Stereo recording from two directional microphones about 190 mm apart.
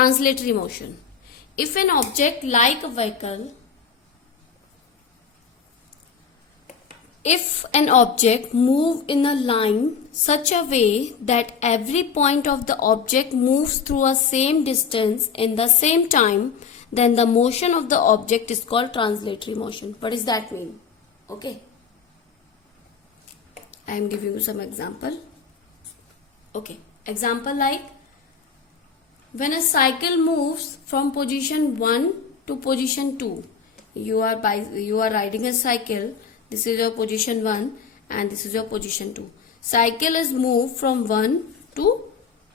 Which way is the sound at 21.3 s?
20° left (ahead or behind).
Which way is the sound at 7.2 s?
35° left (ahead or behind).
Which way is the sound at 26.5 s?
40° left (ahead or behind).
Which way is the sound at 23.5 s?
40° left (ahead or behind).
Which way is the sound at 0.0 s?
50° left (ahead or behind).